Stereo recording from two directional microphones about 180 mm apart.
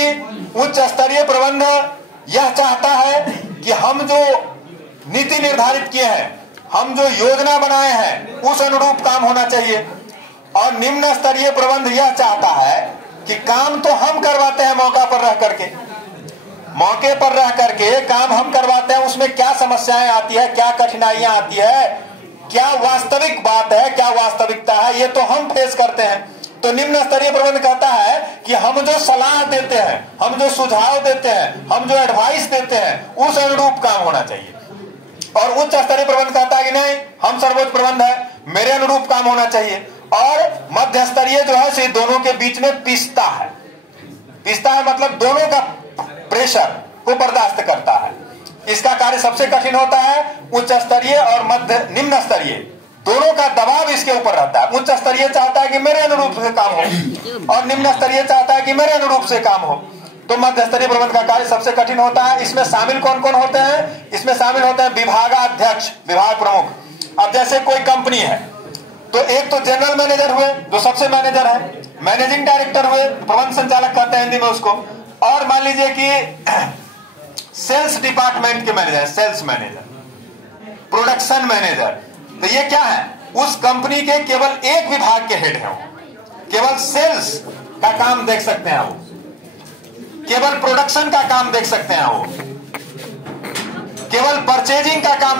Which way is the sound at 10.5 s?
25° left (ahead or behind).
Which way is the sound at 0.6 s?
25° left (ahead or behind).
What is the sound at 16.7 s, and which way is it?
A man's voice, 20° left (ahead or behind).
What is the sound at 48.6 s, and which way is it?
Speech, 20° left (ahead or behind).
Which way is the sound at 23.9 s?
25° left (ahead or behind).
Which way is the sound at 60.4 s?
20° left (ahead or behind).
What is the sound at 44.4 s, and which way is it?
Speech, 20° left (ahead or behind).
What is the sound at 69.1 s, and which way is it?
Speech, 20° left (ahead or behind).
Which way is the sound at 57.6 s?
20° left (ahead or behind).